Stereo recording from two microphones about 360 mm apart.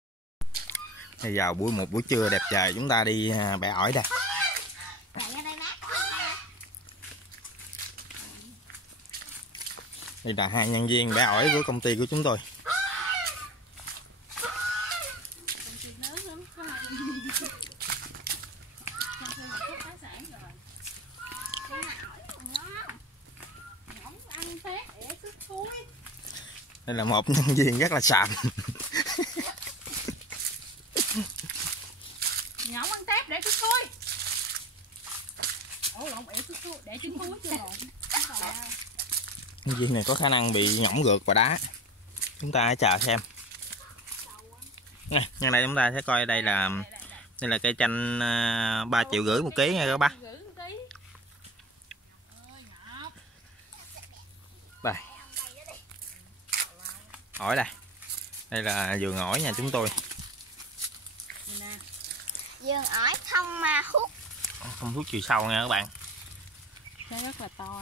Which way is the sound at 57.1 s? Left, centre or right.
Centre.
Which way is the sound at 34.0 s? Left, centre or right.
Right.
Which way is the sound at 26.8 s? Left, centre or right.
Centre.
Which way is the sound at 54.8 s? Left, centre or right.
Centre.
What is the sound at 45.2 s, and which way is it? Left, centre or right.
Speech, centre.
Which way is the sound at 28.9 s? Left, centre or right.
Centre.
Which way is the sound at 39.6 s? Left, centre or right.
Centre.